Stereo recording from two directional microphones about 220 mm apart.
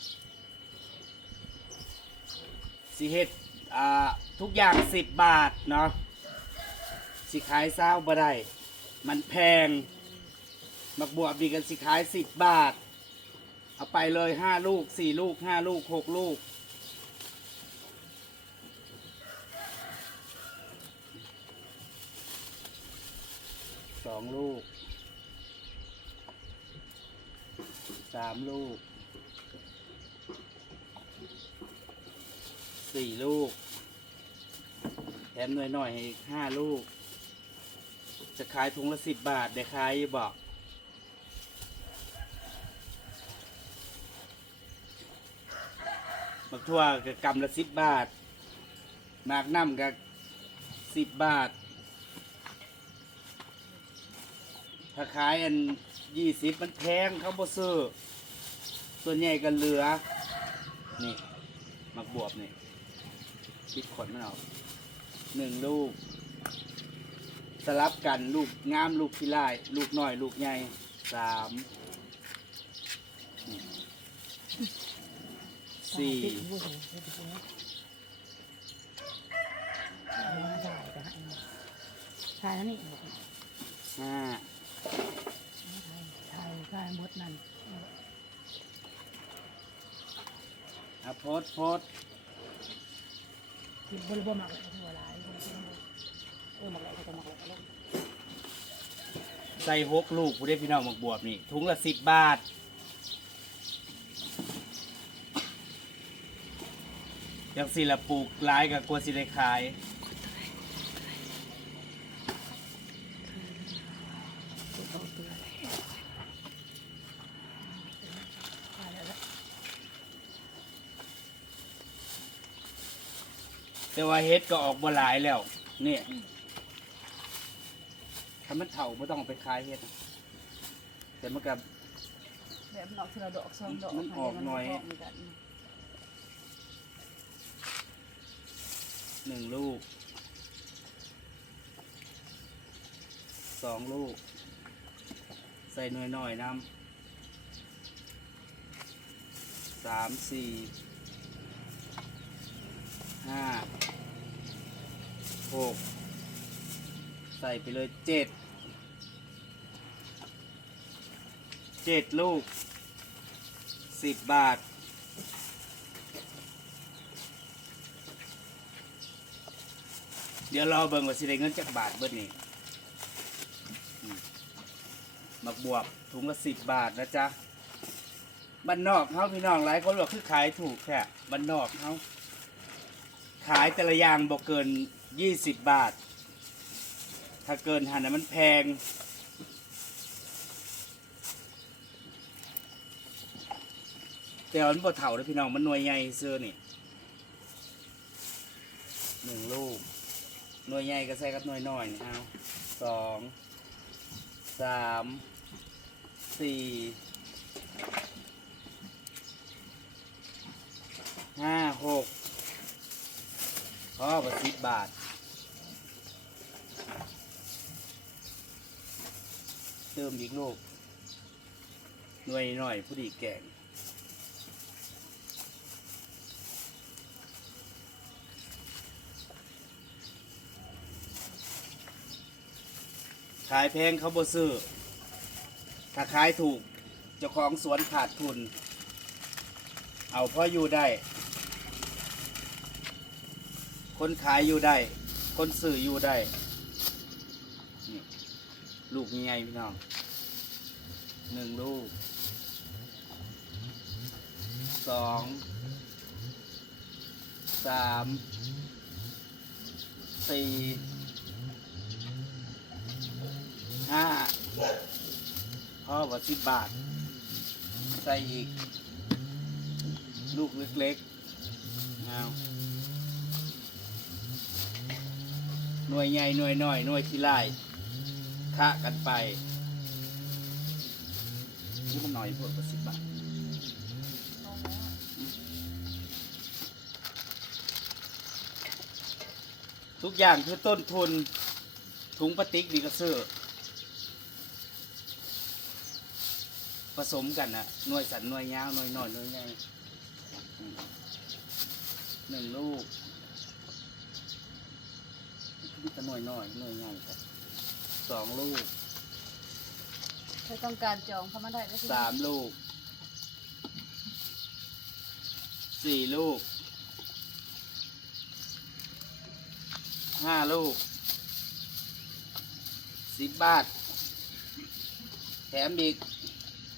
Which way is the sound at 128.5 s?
5° left (ahead or behind).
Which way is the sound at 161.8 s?
10° left (ahead or behind).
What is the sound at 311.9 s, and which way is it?
Speech, 15° left (ahead or behind).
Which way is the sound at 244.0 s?
15° left (ahead or behind).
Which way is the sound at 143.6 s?
10° left (ahead or behind).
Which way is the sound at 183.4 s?
15° left (ahead or behind).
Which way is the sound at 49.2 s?
5° left (ahead or behind).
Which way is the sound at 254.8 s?
10° left (ahead or behind).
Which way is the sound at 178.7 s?
10° left (ahead or behind).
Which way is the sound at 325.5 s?
10° left (ahead or behind).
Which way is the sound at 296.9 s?
10° left (ahead or behind).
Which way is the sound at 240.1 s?
10° left (ahead or behind).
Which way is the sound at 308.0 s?
15° left (ahead or behind).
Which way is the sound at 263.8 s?
15° left (ahead or behind).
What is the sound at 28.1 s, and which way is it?
Speech, 5° left (ahead or behind).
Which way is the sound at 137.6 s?
5° left (ahead or behind).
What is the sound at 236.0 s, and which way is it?
Speech, 10° left (ahead or behind).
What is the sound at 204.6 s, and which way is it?
Speech, 15° left (ahead or behind).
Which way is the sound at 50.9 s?
5° left (ahead or behind).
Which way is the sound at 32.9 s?
5° left (ahead or behind).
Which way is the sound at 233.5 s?
15° left (ahead or behind).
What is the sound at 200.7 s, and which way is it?
Speech, 10° left (ahead or behind).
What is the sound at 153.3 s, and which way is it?
Speech, 15° left (ahead or behind).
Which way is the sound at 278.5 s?
15° left (ahead or behind).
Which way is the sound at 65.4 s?
Centre (ahead or behind).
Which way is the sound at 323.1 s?
15° left (ahead or behind).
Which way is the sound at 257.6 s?
15° left (ahead or behind).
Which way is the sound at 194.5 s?
15° left (ahead or behind).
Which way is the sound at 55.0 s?
5° left (ahead or behind).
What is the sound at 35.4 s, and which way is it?
Speech, 5° left (ahead or behind).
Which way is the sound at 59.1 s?
5° left (ahead or behind).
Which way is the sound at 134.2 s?
10° left (ahead or behind).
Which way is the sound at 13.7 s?
5° left (ahead or behind).